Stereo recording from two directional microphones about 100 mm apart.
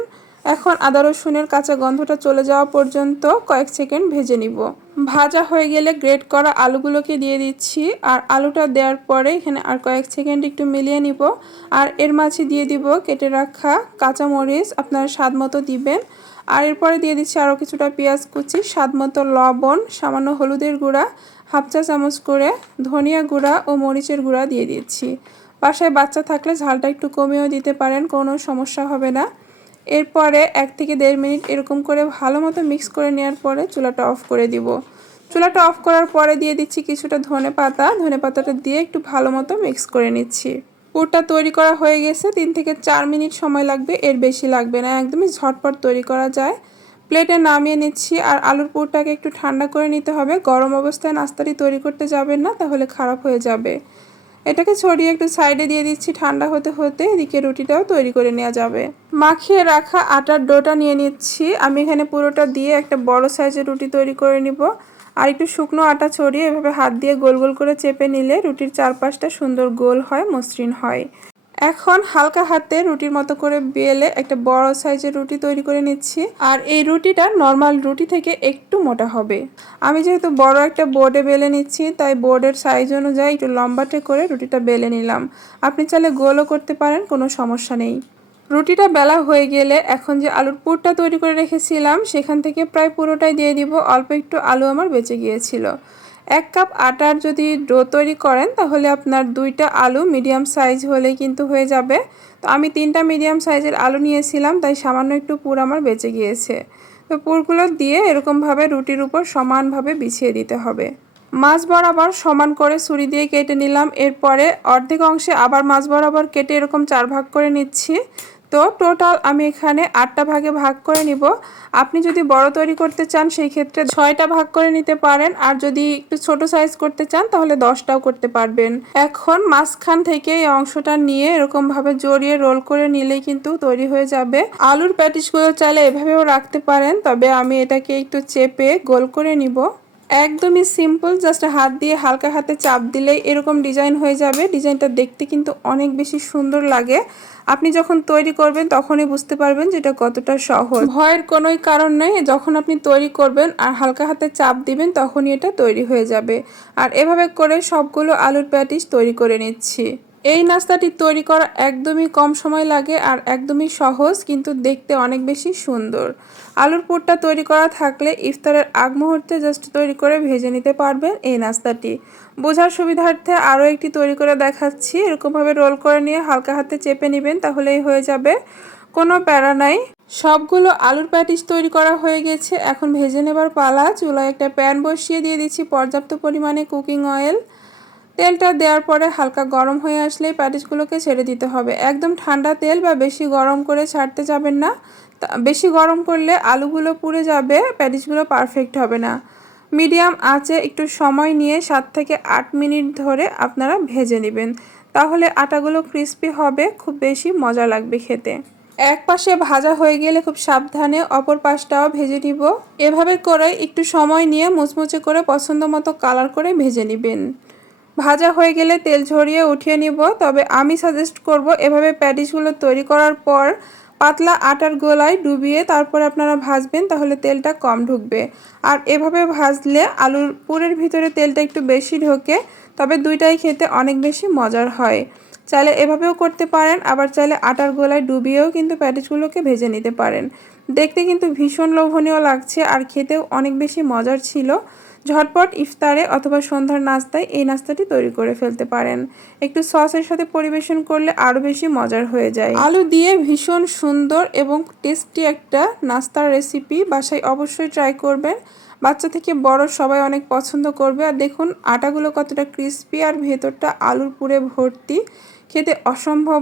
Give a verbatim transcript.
এখন আদা রসুনের কাঁচা গন্ধটা চলে যাওয়া পর্যন্ত কয়েক সেকেন্ড ভেজে নিব। ভাজা হয়ে গেলে গ্রেট করা আলুগুলোকে দিয়ে দিচ্ছি। আর আলুটা দেওয়ার পরে এখানে আর কয়েক সেকেন্ড একটু মিলিয়ে নিব। আর এর মাঝে দিয়ে দিব কেটে রাখা কাঁচামরিচ, আপনারা স্বাদ মতো দিবেন। আর এরপরে দিয়ে দিচ্ছি আরও কিছুটা পেঁয়াজ কুচি, স্বাদ মতো লবণ, সামান্য হলুদের গুঁড়া, হাফ চা চামচ করে ধনিয়া গুঁড়া ও মরিচের গুঁড়া দিয়ে দিচ্ছি। বাসায় বাচ্চা থাকলে ঝালটা একটু কমিয়েও দিতে পারেন, কোনো সমস্যা হবে না। এরপরে এক থেকে দেড় মিনিট এরকম করে ভালো মতো মিক্স করে নেওয়ার পরে চুলাটা অফ করে দিব। চুলাটা অফ করার পরে দিয়ে দিচ্ছি কিছুটা ধনে পাতা। ধনে পাতাটা দিয়ে একটু ভালো মতো মিক্স করে নিচ্ছি। পুরটা তৈরি করা হয়ে গেছে। তিন থেকে চার মিনিট সময় লাগবে, এর বেশি লাগবে না, একদমই ঝটপট তৈরি করা যায়। প্লেটে নামিয়ে নিচ্ছি। আর আলুর পুরটাকে একটু ঠান্ডা করে নিতে হবে, গরম অবস্থায় নাস্তাটি তৈরি করতে যাবেন না, তাহলে খারাপ হয়ে যাবে। এটাকে ছড়িয়ে একটু সাইডে দিয়ে দিচ্ছি। ঠান্ডা হতে হতে এদিকে রুটিটাও তৈরি করে নেওয়া যাবে। মাখিয়ে রাখা আটার ডোটা নিয়ে নিচ্ছি। আমি এখানে পুরোটা দিয়ে একটা বড় সাইজের রুটি তৈরি করে নিব। আর একটু শুকনো আটা ছড়িয়ে এভাবে হাত দিয়ে গোল গোল করে চেপে নিলে রুটির চারপাশটা সুন্দর গোল হয়, মসৃণ হয়। এখন হালকা হাতে রুটির মতো করে বেলে একটা বড় সাইজের রুটি তৈরি করে নিচ্ছি। আর এই রুটিটা নর্মাল রুটি থেকে একটু মোটা হবে। আমি যেহেতু বড় একটা বোর্ডে বেলে নিচ্ছি, তাই বোর্ডের সাইজ অনুযায়ী একটু লম্বাটে করে রুটিটা বেলে নিলাম। আপনি চাইলে গোলও করতে পারেন, কোনো সমস্যা নেই। রুটিটা বেলা হয়ে গেলে এখন যে আলুর পুরটা তৈরি করে রেখেছিলাম সেখান থেকে প্রায় পুরোটাই দিয়ে দিব। অল্প একটু আলু আমার বেঁচে গিয়েছিল। এক কাপ আটার যদি ডো তৈরি করেন তাহলে আপনার দুইটা আলু মিডিয়াম সাইজ হলে কিন্তু হয়ে যাবে। তো আমি তিনটা মিডিয়াম সাইজের আলু নিয়েছিলাম, তাই সামান্য একটু পুর আমার বেঁচে গিয়েছে। তো পুরগুলো দিয়ে এরকমভাবে রুটির উপর সমানভাবে বিছিয়ে দিতে হবে। মাছ বরাবর সমান করে ছুরি দিয়ে কেটে নিলাম। এরপরে অর্ধেক অংশে আবার মাছ বরাবর কেটে এরকম চার ভাগ করে নিচ্ছি। তো টোটাল আমি এখানে আটটা ভাগে ভাগ করে নিব। আপনি যদি বড় তৈরি করতে চান সেই ক্ষেত্রে ছয়টা ভাগ করে নিতে পারেন, আর যদি একটু ছোট সাইজ করতে চান তাহলে দশটাও করতে পারবেন। এখন মাঝখান থেকে এই অংশটা নিয়ে এরকম ভাবে জড়িয়ে রোল করে নিলেই কিন্তু তৈরি হয়ে যাবে। আলুর প্যাটিসগুলো চাইলে এভাবেও রাখতে পারেন, তবে আমি এটাকে একটু চেপে গোল করে নিব। একদমই সিম্পল, জাস্ট হাত দিয়ে হালকা হাতে চাপ দিলেই এরকম ডিজাইন হয়ে যাবে। ডিজাইনটা দেখতে কিন্তু অনেক বেশি সুন্দর লাগে। আপনি যখন তৈরি করবেন তখনই বুঝতে পারবেন যে এটা কতটা সহজ। ভয়ের কোনোই কারণ নেই, যখন আপনি তৈরি করবেন আর হালকা হাতে চাপ দিবেন তখনই এটা তৈরি হয়ে যাবে। আর এভাবে করে সবগুলো আলুর প্যাটিস তৈরি করে নিচ্ছি। এই নাস্তাটি তৈরি করা একদমই কম সময় লাগে আর একদমই সহজ, কিন্তু দেখতে অনেক বেশি সুন্দর। আলুর পুরটা তৈরি করা থাকলে ইফতারের আগ মুহূর্তে জাস্ট তৈরি করে ভেজে নিতে পারবেন এই নাস্তাটি। বোঝার সুবিধার্থে আরও একটি তৈরি করে দেখাচ্ছি। এরকমভাবে রোল করে নিয়ে হালকা হাতে চেপে নেবেন, তাহলেই হয়ে যাবে, কোনো প্যারা নাই। সবগুলো আলুর প্যাটিস তৈরি করা হয়ে গেছে। এখন ভেজে নেবার পালা। চুলায় একটা প্যান বসিয়ে দিয়ে দিচ্ছি পর্যাপ্ত পরিমাণে কুকিং অয়েল। তেলটা দেওয়ার পরে হালকা গরম হয়ে আসলেই প্যাটিসগুলোকে ছেড়ে দিতে হবে। একদম ঠান্ডা তেল বা বেশি গরম করে ছাড়তে যাবেন না, বেশি গরম করলে আলুগুলো পুড়ে যাবে, প্যাটিসগুলো পারফেক্ট হবে না। মিডিয়াম আঁচে একটু সময় নিয়ে সাত থেকে আট মিনিট ধরে আপনারা ভেজে নেবেন, তাহলে আটাগুলো ক্রিস্পি হবে, খুব বেশি মজা লাগবে খেতে। এক পাশে ভাজা হয়ে গেলে খুব সাবধানে অপর পাশটাও ভেজে নিব। এভাবে করে একটু সময় নিয়ে মুচমুচে করে পছন্দ মতো কালার করে ভেজে নেবেন। ভাজা হয়ে গেলে তেল ঝরিয়ে উঠিয়ে নিব। তবে আমি সাজেস্ট করব এভাবে প্যাটিসগুলো তৈরি করার পর পাতলা আটার গোলায় ডুবিয়ে তারপরে আপনারা ভাজবেন, তাহলে তেলটা কম ঢুকবে। আর এভাবে ভাজলে আলুর পুরের ভিতরে তেলটা একটু বেশি ঢোকে, তবে দুইটাই খেতে অনেক বেশি মজার হয়। চাইলে এভাবেও করতে পারেন, আবার চাইলে আটার গোলায় ডুবিয়েও কিন্তু প্যাটিসগুলোকে ভেজে নিতে পারেন। দেখতে কিন্তু ভীষণ লোভনীয় লাগছে আর খেতেও অনেক বেশি মজার ছিল। ঝটপট ইফতারে অথবা সন্ধ্যার নাস্তায় এই নাস্তাটি তৈরি করে ফেলতে পারেন। একটু সসের সাথে পরিবেশন করলে আরও বেশি মজার হয়ে যায়। আলু দিয়ে ভীষণ সুন্দর এবং টেস্টি একটা নাস্তার রেসিপি বাসায় অবশ্যই ট্রাই করবেন। বাচ্চা থেকে বড় সবাই অনেক পছন্দ করবে। আর দেখুন আটাগুলো কতটা ক্রিস্পি আর ভেতরটা আলুর পুরে ভর্তি, খেতে অসম্ভব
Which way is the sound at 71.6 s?
50° right (ahead or behind).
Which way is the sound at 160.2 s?
60° right (ahead or behind).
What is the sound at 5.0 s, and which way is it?
A woman's voice, 60° right (ahead or behind).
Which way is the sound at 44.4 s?
40° right (ahead or behind).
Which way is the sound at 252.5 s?
55° right (ahead or behind).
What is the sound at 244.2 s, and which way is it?
Speech, 25° right (ahead or behind).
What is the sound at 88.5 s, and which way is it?
A woman's voice, 45° right (ahead or behind).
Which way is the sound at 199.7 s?
15° right (ahead or behind).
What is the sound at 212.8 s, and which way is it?
A woman's voice, 45° right (ahead or behind).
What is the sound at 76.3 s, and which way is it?
A woman's voice, 55° right (ahead or behind).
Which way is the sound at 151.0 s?
55° right (ahead or behind).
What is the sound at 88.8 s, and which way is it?
A woman's voice, 45° right (ahead or behind).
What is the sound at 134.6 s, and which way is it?
Speech, 55° right (ahead or behind).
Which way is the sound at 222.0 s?
30° right (ahead or behind).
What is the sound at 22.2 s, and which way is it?
Speech, 40° right (ahead or behind).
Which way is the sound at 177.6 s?
25° right (ahead or behind).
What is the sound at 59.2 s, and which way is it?
A woman's voice, 50° right (ahead or behind).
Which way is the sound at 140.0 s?
55° right (ahead or behind).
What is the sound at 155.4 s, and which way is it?
A woman's voice, 35° right (ahead or behind).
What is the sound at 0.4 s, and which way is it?
A woman's voice, 40° right (ahead or behind).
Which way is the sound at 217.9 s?
30° right (ahead or behind).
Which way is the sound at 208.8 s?
50° right (ahead or behind).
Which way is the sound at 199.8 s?
30° right (ahead or behind).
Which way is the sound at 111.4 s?
45° right (ahead or behind).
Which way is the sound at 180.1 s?
50° right (ahead or behind).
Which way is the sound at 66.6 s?
25° right (ahead or behind).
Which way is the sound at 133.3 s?
35° right (ahead or behind).